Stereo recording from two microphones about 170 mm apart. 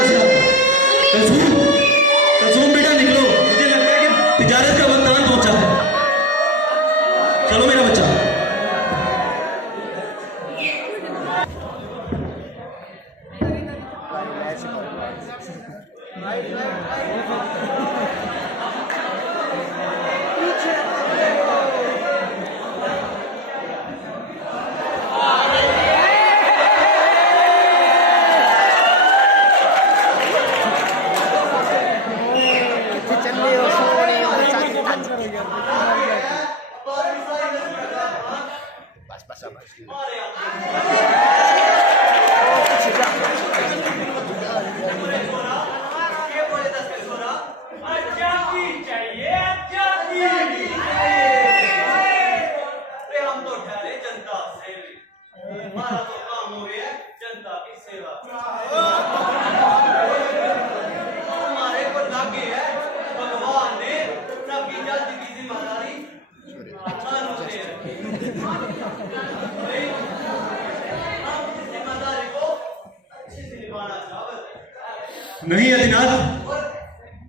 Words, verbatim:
कसूम बेटा निकलो, मुझे लगता है कि तिजारत का वक्त आन पहुंचा है। चलो मेरा बच्चा। नहीं आदिनाथ,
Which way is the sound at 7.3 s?
45° right (ahead or behind).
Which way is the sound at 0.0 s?
50° right (ahead or behind).